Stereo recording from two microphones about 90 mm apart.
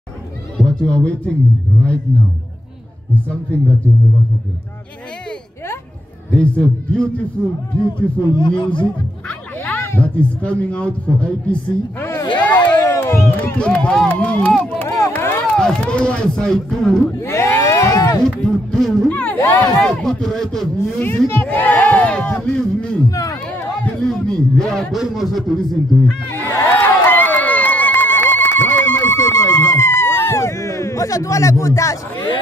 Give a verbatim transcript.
What you are waiting right now is something that you'll never forget. There's a beautiful, beautiful music that is coming out for I P C, written by me, as always I do, as good to do, as a good writer of music. Oh, believe me, believe me, they are going also to listen to it. Why am I saying like that? Because they are using the voice.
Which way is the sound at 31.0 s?
35° left (ahead or behind).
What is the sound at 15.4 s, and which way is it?
Speech, 5° left (ahead or behind).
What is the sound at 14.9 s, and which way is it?
Run, 40° left (ahead or behind).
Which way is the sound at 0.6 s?
5° left (ahead or behind).